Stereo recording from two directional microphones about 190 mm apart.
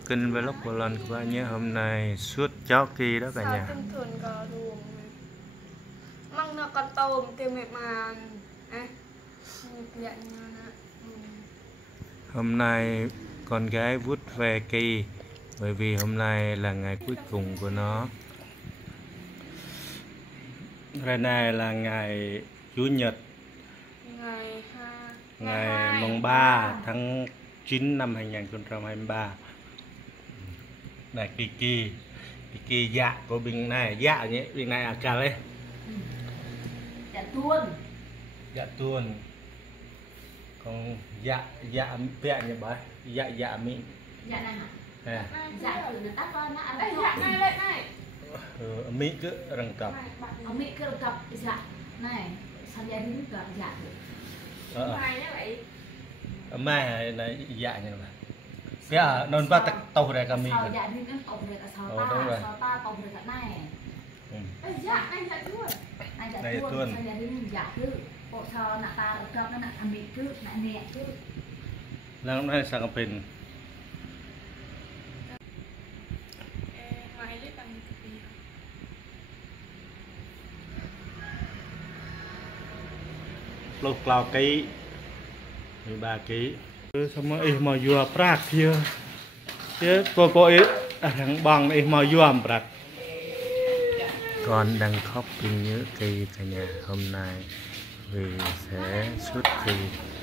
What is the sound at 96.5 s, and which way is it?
A man's voice, centre (ahead or behind).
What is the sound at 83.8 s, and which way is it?
A man's voice, 5° left (ahead or behind).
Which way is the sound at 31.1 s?
5° left (ahead or behind).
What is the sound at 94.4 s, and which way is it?
A man's voice, centre (ahead or behind).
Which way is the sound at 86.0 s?
5° left (ahead or behind).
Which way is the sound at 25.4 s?
10° left (ahead or behind).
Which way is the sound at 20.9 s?
10° left (ahead or behind).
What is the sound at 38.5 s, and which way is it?
Speech, 20° right (ahead or behind).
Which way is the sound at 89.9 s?
5° left (ahead or behind).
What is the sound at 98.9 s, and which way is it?
A man's voice, centre (ahead or behind).